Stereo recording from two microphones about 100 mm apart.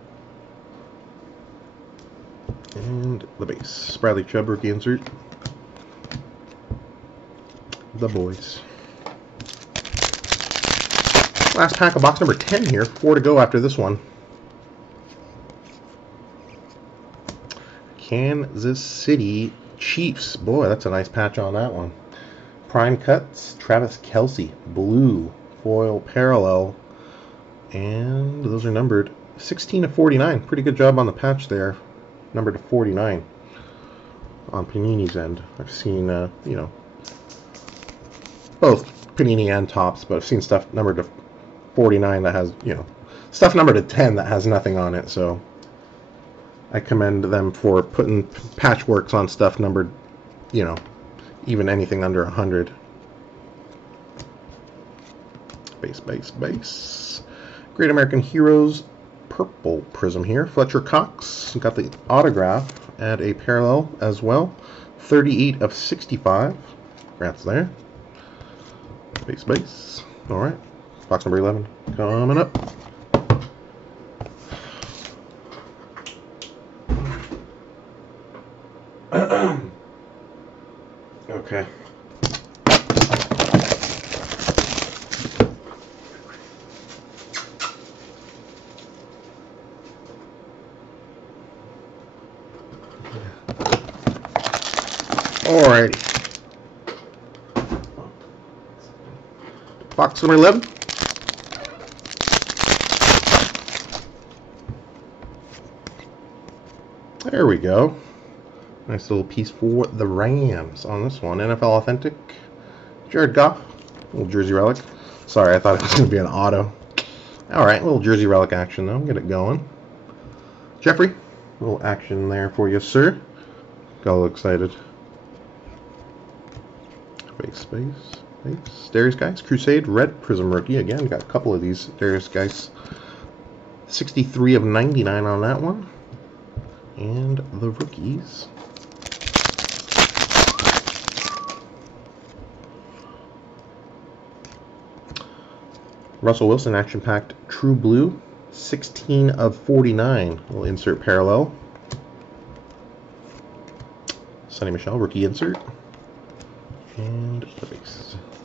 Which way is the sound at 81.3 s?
Centre (ahead or behind).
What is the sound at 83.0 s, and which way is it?
Typewriter, centre (ahead or behind).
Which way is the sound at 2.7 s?
5° left (ahead or behind).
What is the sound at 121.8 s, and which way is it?
Speech, 30° left (ahead or behind).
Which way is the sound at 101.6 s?
Centre (ahead or behind).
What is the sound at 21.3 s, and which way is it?
Speech, 20° right (ahead or behind).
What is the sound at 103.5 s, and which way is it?
Crumpling, centre (ahead or behind).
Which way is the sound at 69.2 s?
5° left (ahead or behind).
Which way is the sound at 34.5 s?
15° left (ahead or behind).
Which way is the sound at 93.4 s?
15° left (ahead or behind).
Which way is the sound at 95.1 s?
10° right (ahead or behind).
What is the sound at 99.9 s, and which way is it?
Speech, 10° left (ahead or behind).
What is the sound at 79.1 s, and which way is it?
Throat clearing, 5° right (ahead or behind).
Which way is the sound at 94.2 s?
5° right (ahead or behind).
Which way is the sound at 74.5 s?
Centre (ahead or behind).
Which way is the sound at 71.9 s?
10° left (ahead or behind).